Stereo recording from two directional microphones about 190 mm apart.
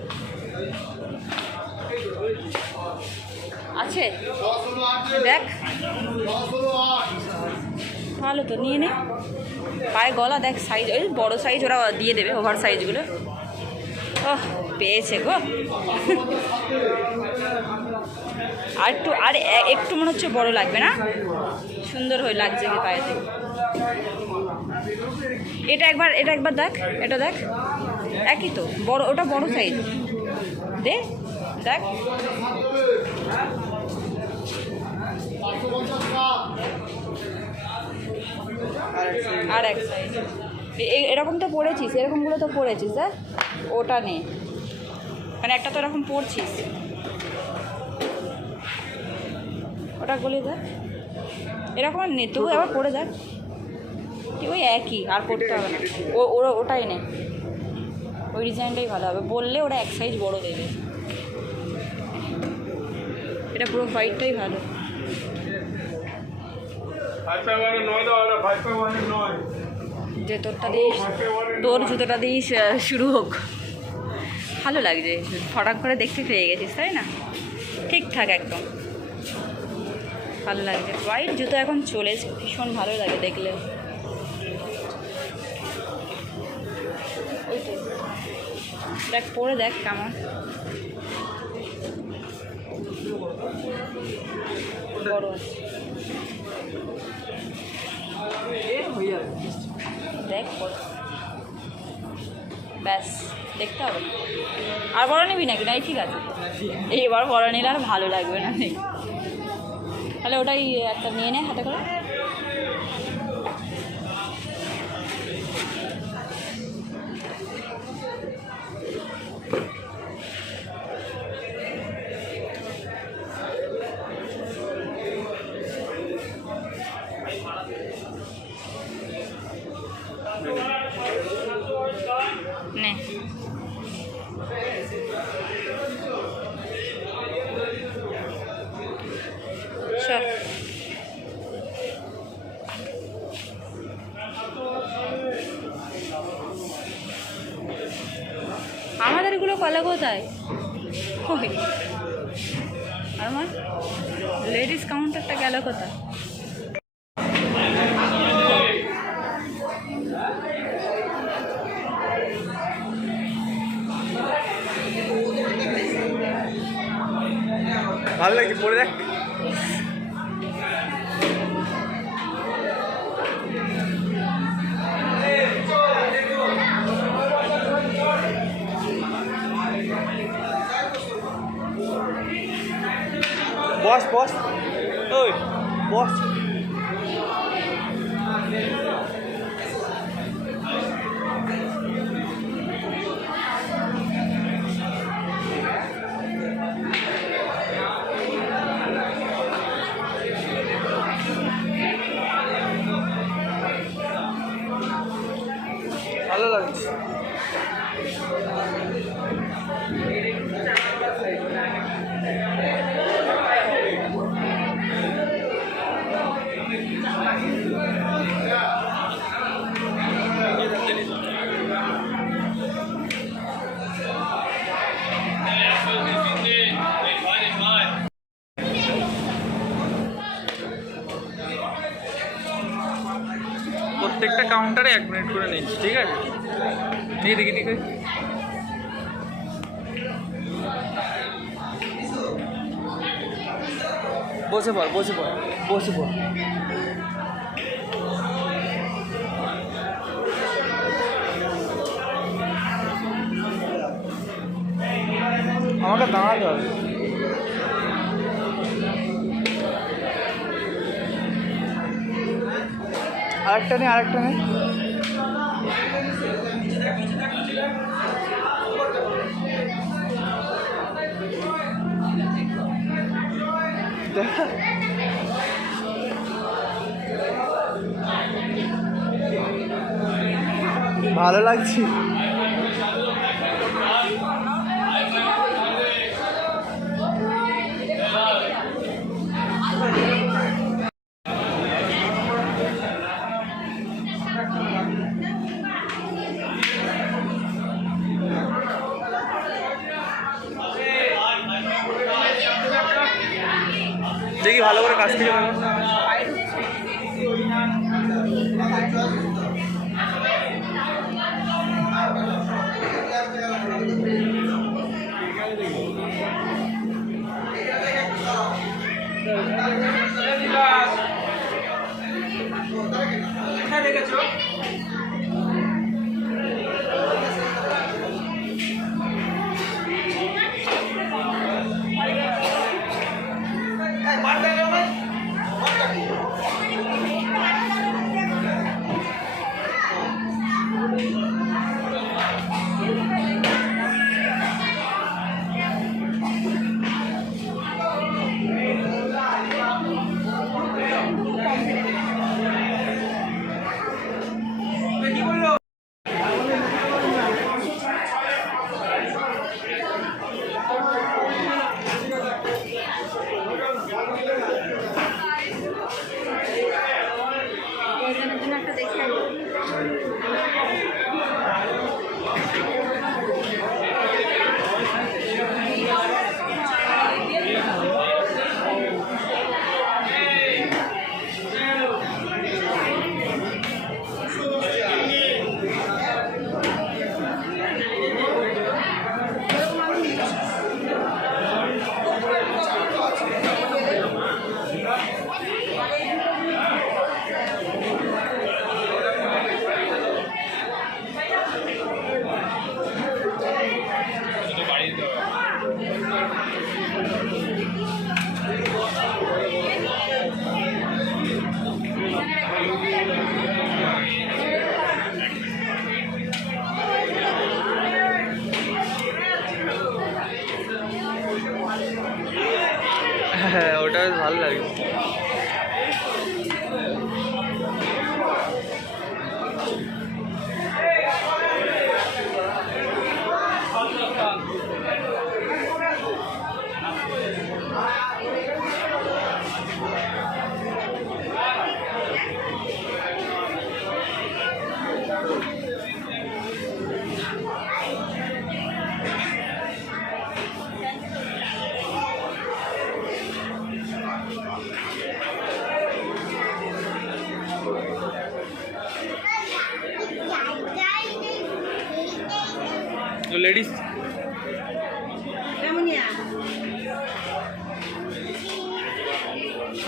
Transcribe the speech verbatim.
আছে দেখ, ভালো তো, নিয়ে নে। পায়ে গলা দেখ, সাইজ ওই বড়ো সাইজ ওরা দিয়ে দেবে, ওভার সাইজগুলো। ও পেয়েছে গো। আর একটু আর একটু মনে হচ্ছে বড় লাগবে না, সুন্দর হয়ে লাগছে কি পায়েতে। এটা একবার এটা একবার দেখ, এটা দেখ, একই তো, বড়, ওটা বড় সাইজ দে, দেখ। আর এক সাইজ এরকম তো পড়েছিস, এরকমগুলো তো পড়েছিস, দেখ ওটা নে, মানে একটা তো এরকম পড়ছিস, ওটা গলে দেখ, এরকম নে, তবু আবার পড়ে দেখ, ওই একই, আর পড়তে হবে না, ও ওরা ওটাই নে, ওই ডিজাইনটাই ভালো হবে। বললে ওরা এক সাইজ বড় দেবে, এটা পুরো হোয়াইটটাই ভালো। যে তোরটা দিস, তোর জুতোটা দিস শুরু হোক, ভালো লাগছে, ফটাক করে দেখতে পেয়ে গেছিস তাই না, ঠিকঠাক একদম ভালো লাগছে। হোয়াইট জুতো এখন চলেছে, ভীষণ ভালো লাগে দেখলে। ওই তো দেখ, পরে দেখ কেমন, বড় দেখ, ব্যাস দেখতে হবে। আর বড় নিবি নাকি? নাই ঠিক আছে, এইবার বড় নিলে আর ভালো লাগবে না, তাহলে ওটাই একটা নিয়ে নে হাতে করে। নে চল, আমাদের এগুলো কলা কোথায়? ওই আমার লেডিস কাউন্টারটা গেল কোথায়? ভালো লাগছে, পরে দেখ। বস বস, ওই বস। ভালো লাগছে, প্রত্যেকটা কাউন্টারে এক মিনিট করে নিচ্ছি, ঠিক আছে? নিয়ে দেখি দেখি বসে পড় বসে পড় বসে পড় আমাকে দাঁড়াতে হবে। আরেকটা নেই আরেকটা নেই দেখা ভালো লাগছে। দেখি ভালো করে কাছ থেকে দেখেছো হ্যাঁ ওটা ভালো লাগে। तो लेडीज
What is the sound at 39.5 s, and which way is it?
A woman's voice, centre (ahead or behind).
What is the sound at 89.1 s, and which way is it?
Speech, 25° right (ahead or behind).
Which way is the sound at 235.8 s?
5° right (ahead or behind).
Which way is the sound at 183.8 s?
15° right (ahead or behind).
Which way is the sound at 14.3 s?
10° right (ahead or behind).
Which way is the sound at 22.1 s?
Centre (ahead or behind).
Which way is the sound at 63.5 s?
25° right (ahead or behind).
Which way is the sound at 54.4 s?
15° right (ahead or behind).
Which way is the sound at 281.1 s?
10° right (ahead or behind).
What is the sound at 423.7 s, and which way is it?
Speech, 20° right (ahead or behind).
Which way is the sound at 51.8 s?
10° right (ahead or behind).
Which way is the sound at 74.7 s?
20° right (ahead or behind).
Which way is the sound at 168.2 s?
10° right (ahead or behind).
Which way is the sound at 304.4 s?
10° right (ahead or behind).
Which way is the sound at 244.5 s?
20° right (ahead or behind).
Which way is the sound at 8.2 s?
30° right (ahead or behind).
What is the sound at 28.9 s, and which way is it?
A woman's voice, 10° right (ahead or behind).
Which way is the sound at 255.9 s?
5° right (ahead or behind).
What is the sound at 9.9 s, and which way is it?
A woman's voice, 10° right (ahead or behind).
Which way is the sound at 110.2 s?
20° right (ahead or behind).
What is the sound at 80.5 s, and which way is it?
A woman's voice, 5° right (ahead or behind).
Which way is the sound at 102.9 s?
15° right (ahead or behind).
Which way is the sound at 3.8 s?
25° right (ahead or behind).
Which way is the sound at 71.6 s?
10° right (ahead or behind).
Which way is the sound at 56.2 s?
10° right (ahead or behind).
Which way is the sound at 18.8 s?
10° right (ahead or behind).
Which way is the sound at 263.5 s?
5° right (ahead or behind).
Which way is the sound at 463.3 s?
25° right (ahead or behind).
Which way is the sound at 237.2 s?
10° right (ahead or behind).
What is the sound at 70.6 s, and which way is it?
Speech, 20° right (ahead or behind).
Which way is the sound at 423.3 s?
20° right (ahead or behind).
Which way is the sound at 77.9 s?
10° right (ahead or behind).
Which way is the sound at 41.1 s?
5° right (ahead or behind).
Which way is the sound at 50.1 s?
15° right (ahead or behind).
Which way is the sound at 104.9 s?
10° right (ahead or behind).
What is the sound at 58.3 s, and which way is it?
Speech, 15° right (ahead or behind).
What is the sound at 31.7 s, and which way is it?
A woman's voice, 5° right (ahead or behind).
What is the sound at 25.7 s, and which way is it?
A woman's voice, 10° right (ahead or behind).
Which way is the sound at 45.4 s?
5° right (ahead or behind).